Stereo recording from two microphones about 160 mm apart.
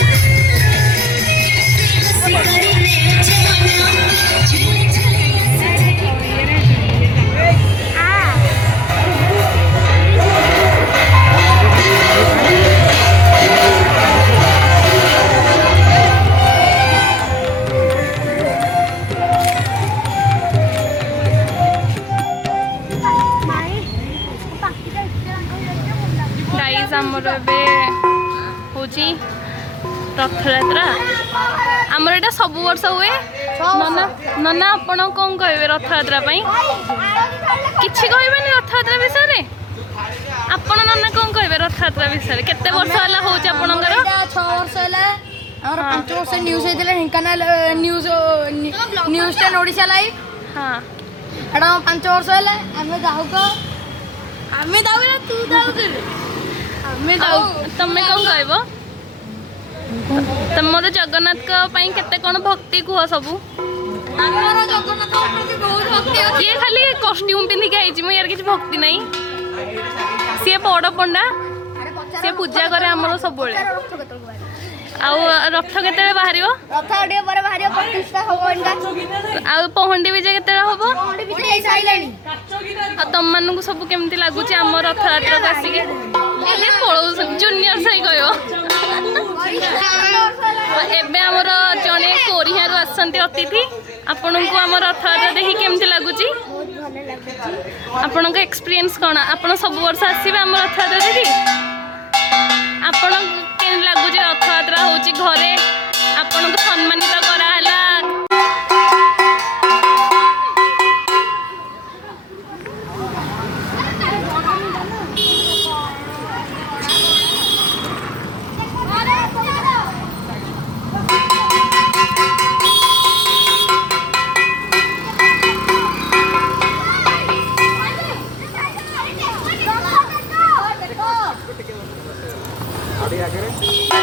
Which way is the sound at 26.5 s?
10° right (ahead or behind).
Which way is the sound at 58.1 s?
20° right (ahead or behind).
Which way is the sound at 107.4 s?
10° right (ahead or behind).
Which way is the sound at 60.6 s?
15° right (ahead or behind).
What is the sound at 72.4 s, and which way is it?
A woman's voice, 15° right (ahead or behind).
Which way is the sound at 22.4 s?
Centre (ahead or behind).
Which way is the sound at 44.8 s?
25° right (ahead or behind).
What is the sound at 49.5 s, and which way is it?
A woman's voice, 15° right (ahead or behind).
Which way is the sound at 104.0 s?
10° right (ahead or behind).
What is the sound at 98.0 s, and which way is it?
A woman's voice, 15° right (ahead or behind).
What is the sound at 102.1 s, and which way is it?
Cowbell, 20° right (ahead or behind).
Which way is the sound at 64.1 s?
25° left (ahead or behind).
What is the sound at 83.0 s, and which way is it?
A woman's voice, 20° right (ahead or behind).